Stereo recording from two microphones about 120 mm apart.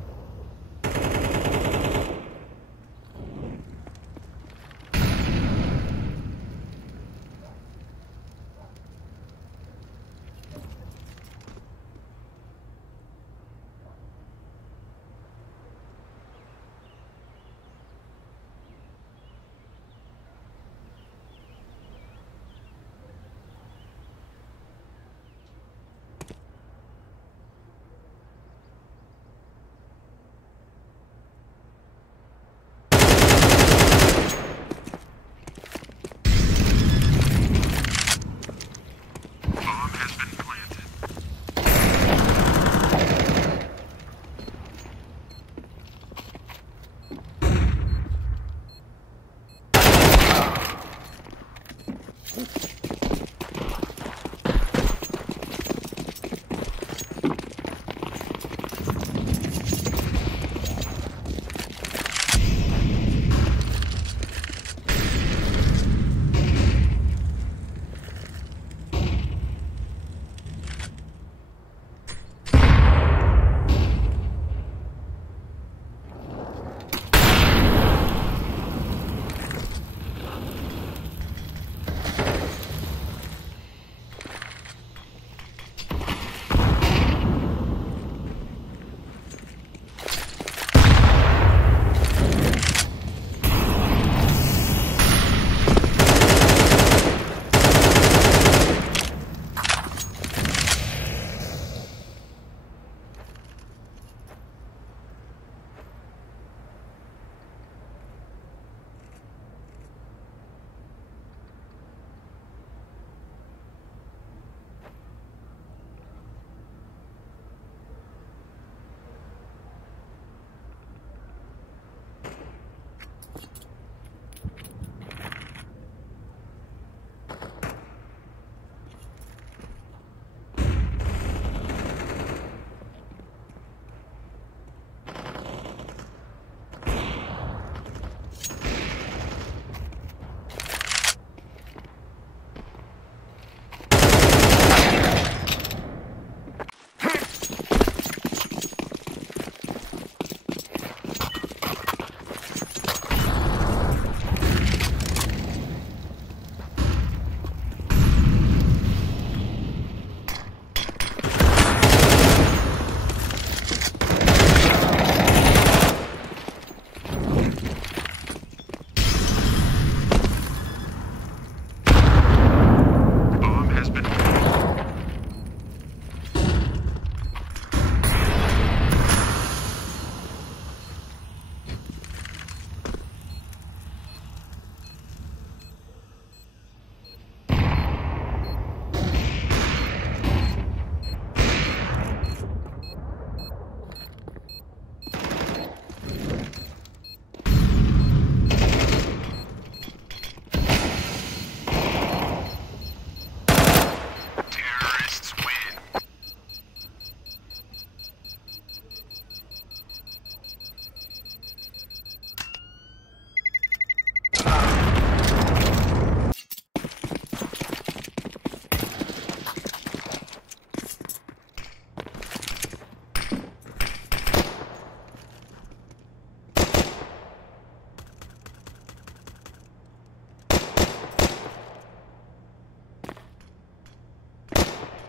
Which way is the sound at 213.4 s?
25° left (ahead or behind).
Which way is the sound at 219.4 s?
30° left (ahead or behind).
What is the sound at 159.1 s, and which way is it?
Music, 55° right (ahead or behind).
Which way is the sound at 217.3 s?
5° left (ahead or behind).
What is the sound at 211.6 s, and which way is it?
Alarm clock, 25° left (ahead or behind).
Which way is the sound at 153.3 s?
40° left (ahead or behind).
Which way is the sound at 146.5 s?
Centre (ahead or behind).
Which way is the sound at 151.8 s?
Centre (ahead or behind).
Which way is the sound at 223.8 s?
65° left (ahead or behind).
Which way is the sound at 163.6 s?
25° right (ahead or behind).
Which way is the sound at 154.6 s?
Centre (ahead or behind).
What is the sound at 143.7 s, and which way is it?
Gunshot, centre (ahead or behind).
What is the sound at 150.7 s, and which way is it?
Dog, 10° right (ahead or behind).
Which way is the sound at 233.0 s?
Centre (ahead or behind).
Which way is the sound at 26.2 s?
Centre (ahead or behind).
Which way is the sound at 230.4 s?
40° left (ahead or behind).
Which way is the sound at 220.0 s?
40° left (ahead or behind).